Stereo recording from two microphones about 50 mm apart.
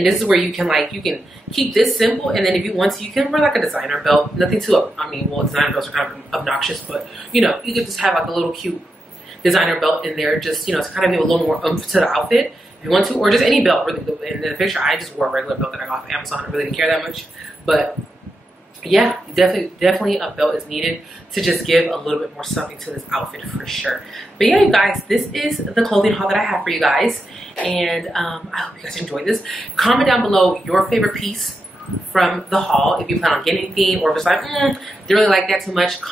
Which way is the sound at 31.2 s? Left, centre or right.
Centre.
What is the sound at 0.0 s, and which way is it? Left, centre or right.
Speech, centre.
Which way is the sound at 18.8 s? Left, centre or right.
Centre.